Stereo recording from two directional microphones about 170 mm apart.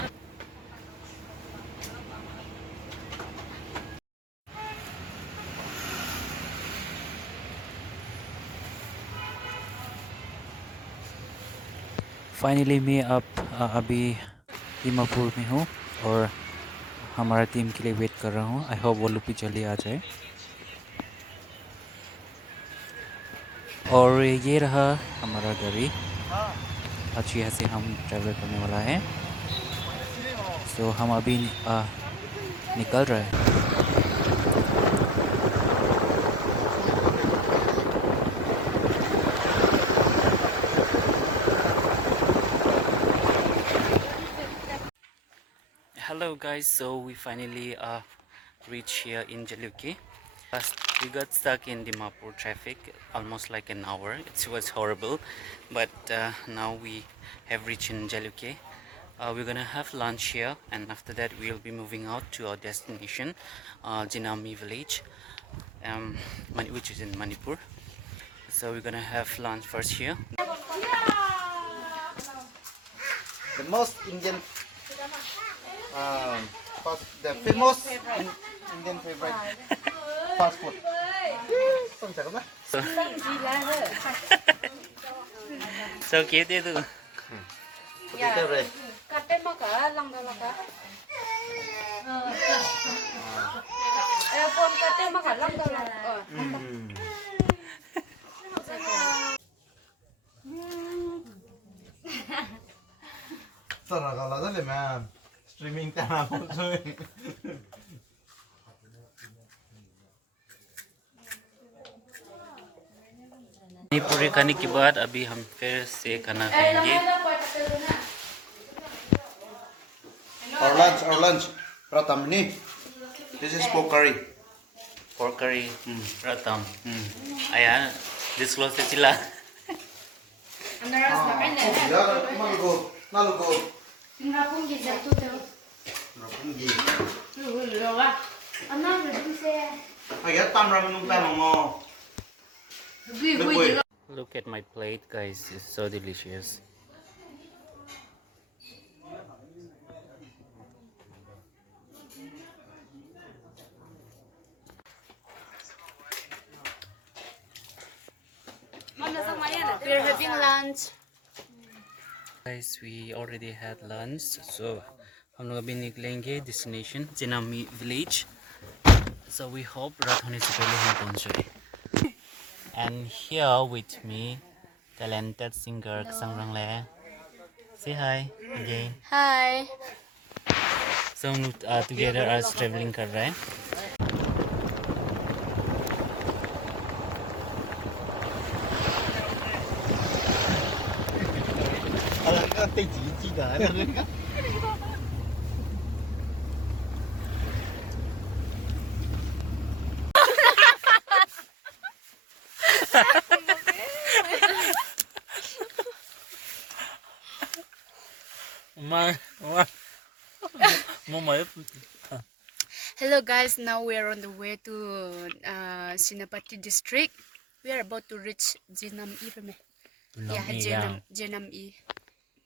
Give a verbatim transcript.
Finally मैं अब अभी दीमापुर में हूँ और हमारा टीम के लिए वेट कर रहा हूँ। आई होप वो लोग भी जल्दी आ जाए। और ये रहा हमारा गाड़ी, अच्छी यहाँ से हम ट्रैवल करने वाला है। सो so, हम अभी आ, निकल रहे हैं। Hello guys, so we finally uh, reached here in Jalukhi. Uh, we got stuck in Dimapur traffic almost like an hour. It was horrible, but uh, now we have reached in Jalukhi. Uh, we're gonna have lunch here, and after that we'll be moving out to our destination, uh, Jinami village, um, which is in Manipur. So we're gonna have lunch first here. The most Indian Um, fast, the famous Indian favorite fast food. So cute itu. Potato bread. Katen maka lang dalam ka. Eh, pon katen maka lang dalam. Sana kalau ada le man. Streaming tanah pun tu. पूरे खाने के बाद अभी हम फिर से खाना खाएंगे। Our lunch, our lunch. Pratam ni. This is pork curry. Pork curry. Hmm. Pratam. Hmm. Ayah, disclose sila. Anda makan dah. Ya, malugo, malugo. Rapung je jatuh tu. Rapung je. Lu lu lah. Anak lebih saya. Ayat tam ramen numpang mama. Look at my plate, guys. It's so delicious. We're having lunch. Guys, we already had lunch, so हम लोग अभी निकलेंगे destination Jinami village. So we hope रात होने से पहले हम पहुंच जाए. And here with me, talented singer Sangrang Le. Say hi again. Hi. So हम लोग uh, together as traveling कर रहे हैं. Tay chỉ chỉ đợi nữa. Mà mà mà Hello guys, now we are on the way to uh, Sinapati district. We are about to reach Jinami. Yeah, Jinam, Jinami.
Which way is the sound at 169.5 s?
5° right (ahead or behind).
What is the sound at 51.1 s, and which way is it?
Speech, centre (ahead or behind).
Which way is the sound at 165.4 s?
5° left (ahead or behind).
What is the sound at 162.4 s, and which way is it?
Speech, 5° left (ahead or behind).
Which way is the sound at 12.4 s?
Centre (ahead or behind).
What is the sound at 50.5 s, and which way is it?
Crumpling, 10° right (ahead or behind).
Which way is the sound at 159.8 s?
15° left (ahead or behind).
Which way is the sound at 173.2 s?
35° right (ahead or behind).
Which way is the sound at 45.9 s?
Centre (ahead or behind).